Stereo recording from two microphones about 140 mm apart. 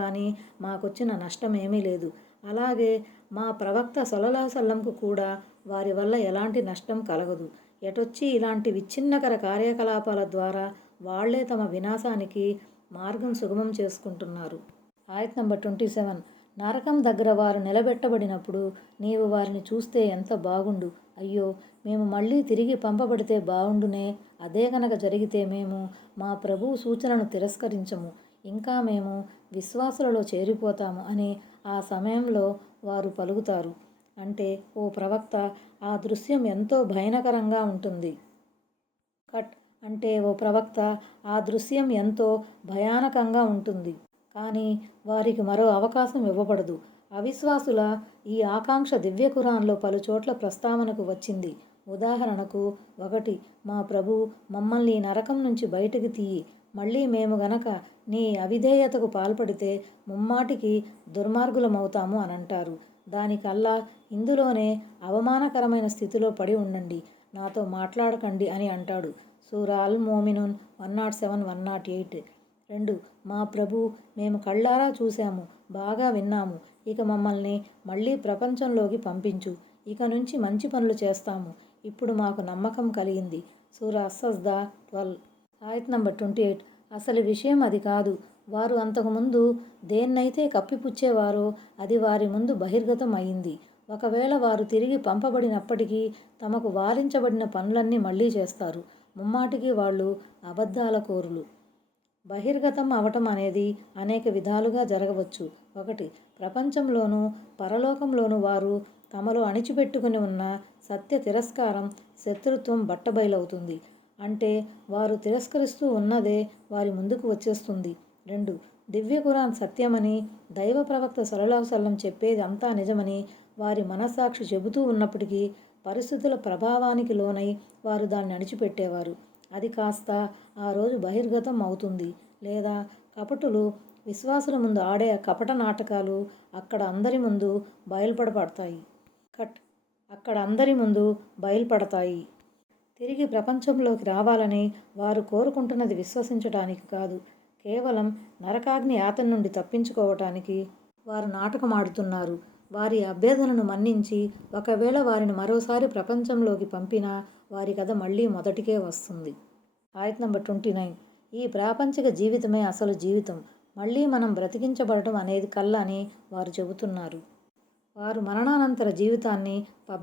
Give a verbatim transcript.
కానీ మాకొచ్చిన నష్టం ఏమీ లేదు. అలాగే మా ప్రవక్త సల్లల్లాహు అలైహి వసల్లంకు కూడా వారి వల్ల ఎలాంటి నష్టం కలగదు. ఎటొచ్చి ఇలాంటి విచ్ఛిన్నకర కార్యకలాపాల ద్వారా వాళ్లే తమ వినాశానికి మార్గం సుగమం చేసుకుంటున్నారు. ఆయత్ నంబర్ ట్వంటీ సెవెన్. నరకం దగ్గర వారు నిలబెట్టబడినప్పుడు నీవు వారిని చూస్తే ఎంత బాగుండు, అయ్యో మేము మళ్ళీ తిరిగి పంపబడితే బాగుండునే, అదే కనుక జరిగితే మేము మా ప్రభువు సూచనను తిరస్కరించము, ఇంకా మేము విశ్వాసులలో చేరిపోతాము అని ఆ సమయంలో వారు పలుకుతారు. అంటే ఓ ప్రవక్త, ఆ దృశ్యం ఎంతో భయానకరంగా ఉంటుంది. కట్ అంటే ఓ ప్రవక్త ఆ దృశ్యం ఎంతో భయానకంగా ఉంటుంది కానీ వారికి మరో అవకాశం ఇవ్వబడదు. అవిశ్వాసుల ఈ ఆకాంక్ష దివ్య ఖురాన్లో పలుచోట్ల ప్రస్తావనకు వచ్చింది. ఉదాహరణకు ఒకటి, మా ప్రభు మమ్మల్ని నరకం నుంచి బయటకు తీయి, మళ్ళీ మేము గనక నీ అవిధేయతకు పాల్పడితే ముమ్మాటికి దుర్మార్గులమవుతాము అని అంటారు. దానికల్లా ఇందులోనే అవమానకరమైన స్థితిలో పడి ఉండండి, నాతో మాట్లాడకండి అని అంటాడు. సూరా అల్ మోమినూన్ one not seven one not eight. రెండు, మా ప్రభు మేము కళ్ళారా చూశాము, బాగా విన్నాము, ఇక మమ్మల్ని మళ్ళీ ప్రపంచంలోకి పంపించు, ఇక నుంచి మంచి పనులు చేస్తాము, ఇప్పుడు మాకు నమ్మకం కలిగింది. సూరా అస్-సజ్దా ట్వెల్వ్. ఆయత్ నంబర్ ట్వంటీ ఎయిట్. అసలు విషయం అది కాదు. వారు అంతకుముందు దేన్నైతే కప్పిపుచ్చేవారో అది వారి ముందు బహిర్గతం అయింది. ఒకవేళ వారు తిరిగి పంపబడినప్పటికీ తమకు వారించబడిన పనులన్నీ మళ్ళీ చేస్తారు. ముమ్మాటికి వాళ్ళు అబద్ధాల కోరులు. బహిర్గతం అవటం అనేది అనేక విధాలుగా జరగవచ్చు. ఒకటి, ప్రపంచంలోనూ పరలోకంలోనూ వారు తమలో అణిచిపెట్టుకుని ఉన్న సత్య తిరస్కారం, శత్రుత్వం బట్టబయలవుతుంది. అంటే వారు తిరస్కరిస్తూ ఉన్నదే వారి ముందుకు వచ్చేస్తుంది. రెండు, దివ్య ఖురాన్ సత్యమని, దైవ ప్రవక్త సల్లల్లాహు అలైహి వసల్లం చెప్పేది అంతా నిజమని వారి మనస్సాక్షి చెబుతూ ఉన్నప్పటికీ పరిస్థితుల ప్రభావానికి లోనై వారు దాన్ని అణిచిపెట్టేవారు. అది కాస్త ఆ రోజు బహిర్గతం అవుతుంది. లేదా కపటులు విశ్వాసుల ముందు ఆడే కపట నాటకాలు అక్కడ అందరి ముందు బయలుపడబడతాయి. కట్ అక్కడ అందరి ముందు బయలుపడతాయి. తిరిగి ప్రపంచంలోకి రావాలని వారు కోరుకుంటున్నది విశ్వసించడానికి కాదు, కేవలం నరకాగ్ని యాతన నుండి తప్పించుకోవటానికి వారు నాటకమాడుతున్నారు. వారి అభ్యర్థనను మన్నించి ఒకవేళ వారిని మరోసారి ప్రపంచంలోకి పంపినా వారి కథ మళ్ళీ మొదటికే వస్తుంది. ఆయత్ నంబర్ ట్వంటీ నైన్. ఈ ప్రాపంచిక జీవితమే అసలు జీవితం, మళ్ళీ మనం బ్రతికించబడటం అనేది కల్లా అని వారు చెబుతున్నారు. వారు మరణానంతర జీవితాన్ని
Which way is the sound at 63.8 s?
35° left (ahead or behind).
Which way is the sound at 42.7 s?
40° left (ahead or behind).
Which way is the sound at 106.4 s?
40° left (ahead or behind).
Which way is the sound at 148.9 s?
40° left (ahead or behind).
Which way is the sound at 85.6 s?
35° left (ahead or behind).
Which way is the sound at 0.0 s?
50° left (ahead or behind).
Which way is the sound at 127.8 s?
40° left (ahead or behind).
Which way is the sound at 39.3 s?
40° left (ahead or behind).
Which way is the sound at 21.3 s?
35° left (ahead or behind).